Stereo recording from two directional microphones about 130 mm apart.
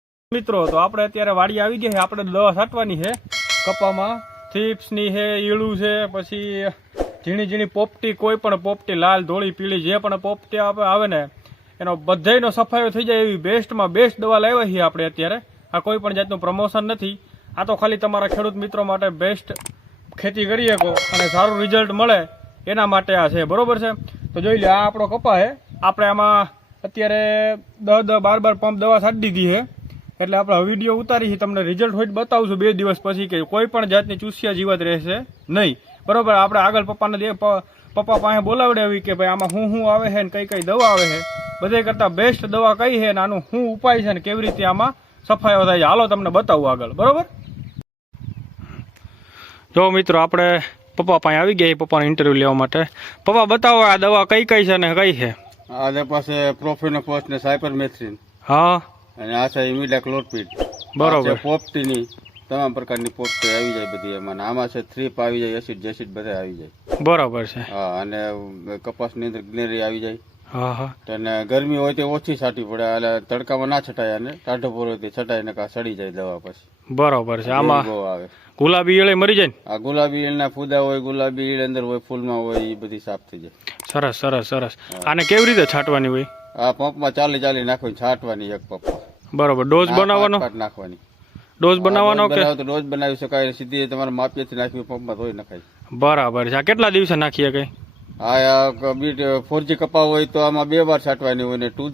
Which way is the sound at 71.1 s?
35° right (ahead or behind).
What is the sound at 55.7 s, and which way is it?
Speech, 35° right (ahead or behind).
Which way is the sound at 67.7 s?
30° right (ahead or behind).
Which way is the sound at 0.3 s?
15° right (ahead or behind).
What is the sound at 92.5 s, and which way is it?
Speech, 40° right (ahead or behind).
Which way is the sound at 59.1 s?
35° right (ahead or behind).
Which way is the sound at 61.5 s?
35° right (ahead or behind).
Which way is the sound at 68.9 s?
30° right (ahead or behind).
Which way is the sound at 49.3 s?
10° right (ahead or behind).